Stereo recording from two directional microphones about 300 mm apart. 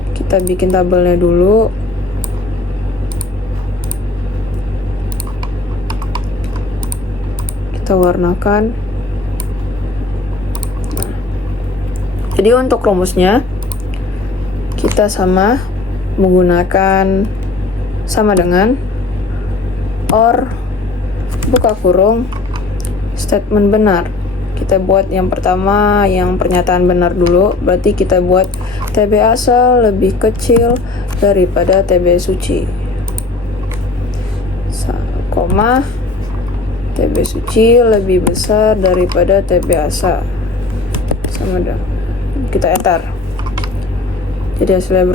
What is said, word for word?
Kita bikin tabelnya dulu. Kita warnakan. Nah, jadi untuk rumusnya kita sama menggunakan sama dengan or buka kurung statement benar. Kita buat yang pertama yang pernyataan benar dulu, berarti kita buat T B asal lebih kecil daripada T B suci, koma T B suci lebih besar daripada T B asal, sama dengan kita enter. Jadi hasilnya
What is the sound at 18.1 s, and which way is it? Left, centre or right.
A woman's voice, centre.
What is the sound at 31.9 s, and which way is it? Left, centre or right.
Speech, centre.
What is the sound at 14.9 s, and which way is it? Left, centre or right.
A woman's voice, centre.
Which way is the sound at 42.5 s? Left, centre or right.
Centre.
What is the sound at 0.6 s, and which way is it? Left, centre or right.
A woman's voice, centre.